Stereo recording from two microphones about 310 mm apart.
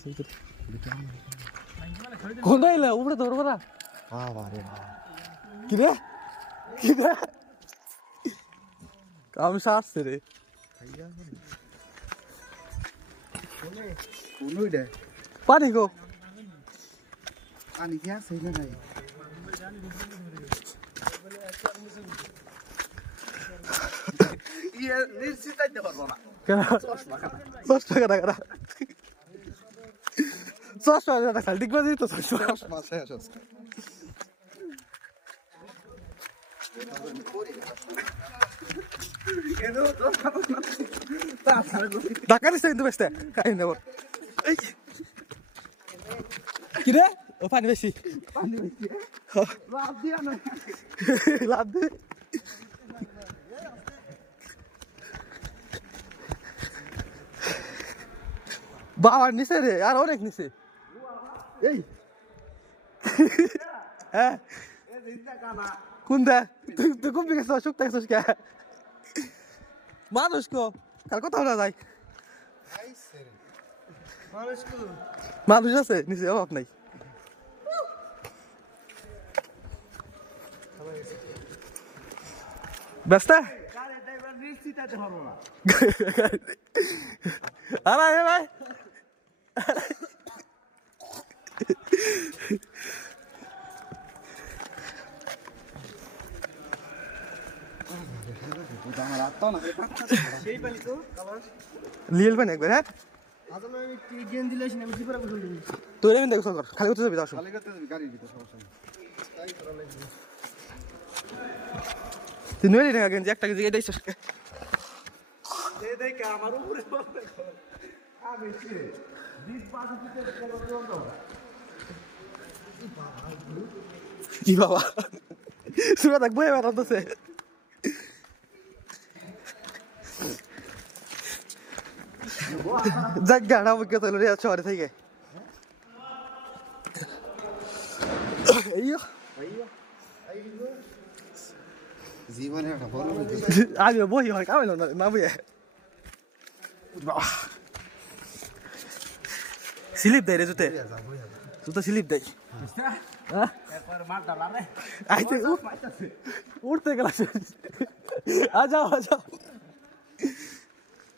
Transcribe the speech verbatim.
कोणाला उघडत बरोबर हा वारे किती किती काम असते रे पानी को पानी क्या सही नहीं ये निश्चित है जब क्या सोच लगा ना करा सोच लगा ना खाली दिख तो सोच मास है सोच Dakar ist du beste. Keine Wort. Kire? O pani beshi. Pani beshi. Lab diya na. Lab de. Baba nise re. Yar onek nise. Ei. Eh? Kunda. Tu tu kumpi ke sochuk tak soch kya? মানুষ কো কার কথা বলা যায় মানুষ কো মানুষ আছে নিচে অভাব নাই ব্যস্ত গাড়ি ড্রাইভার নিশ্চিতাতে পারবো না আরে এ ভাই লিয়েল পানি একবার হ্যাঁ আজ আমি কি গেন দিলেছ না বেশি করে বসে দিই তোরে আমি দেখছ কর খালি করতে যাবি দাও খালি করতে যাবি গাড়ির ভিতর সমস্যা নেই তাই করা লাগবে তুই নইলি না গেন যে একটা জায়গায় দেইছস দে দেই কা আমার উপরে আমি কি রে বিশ পাঁচ দিতে করব তো কি বাবা সুরা দেখ বই বের হচ্ছে জায়গা না বুকে তো লরিয়া চড়ে থেকে আইয়ো আইয়ো আইয়ো জীবনে একটা বড় আজ বই হয় কাম না না বই স্লিপ দে রে জুতে জুতে স্লিপ দে হ্যাঁ একবার মার ডালা রে আইতে উঠতে গেল আ যাও আ যাও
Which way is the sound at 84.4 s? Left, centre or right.
Centre.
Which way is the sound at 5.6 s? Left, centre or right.
Centre.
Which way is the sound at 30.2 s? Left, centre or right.
Centre.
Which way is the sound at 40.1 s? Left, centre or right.
Right.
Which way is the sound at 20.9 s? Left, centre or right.
Right.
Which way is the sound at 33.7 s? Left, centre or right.
Right.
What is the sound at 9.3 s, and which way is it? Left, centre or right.
A man's voice, centre.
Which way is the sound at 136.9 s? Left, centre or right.
Centre.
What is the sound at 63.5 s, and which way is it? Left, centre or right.
Speech, centre.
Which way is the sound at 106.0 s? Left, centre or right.
Centre.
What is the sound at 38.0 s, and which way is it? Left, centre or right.
Duck, right.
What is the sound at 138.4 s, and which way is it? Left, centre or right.
Speech, centre.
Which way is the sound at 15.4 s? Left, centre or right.
Centre.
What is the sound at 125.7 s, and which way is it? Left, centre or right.
Speech, centre.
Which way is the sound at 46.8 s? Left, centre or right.
Centre.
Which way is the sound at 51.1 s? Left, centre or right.
Centre.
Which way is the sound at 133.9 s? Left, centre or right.
Centre.